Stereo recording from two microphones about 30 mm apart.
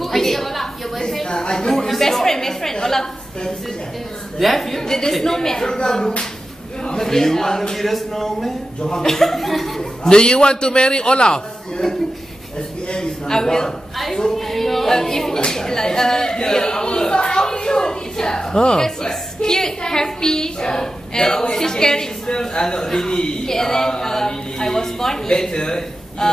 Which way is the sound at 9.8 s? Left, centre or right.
Left.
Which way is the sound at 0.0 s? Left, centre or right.
Centre.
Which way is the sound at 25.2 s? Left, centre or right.
Left.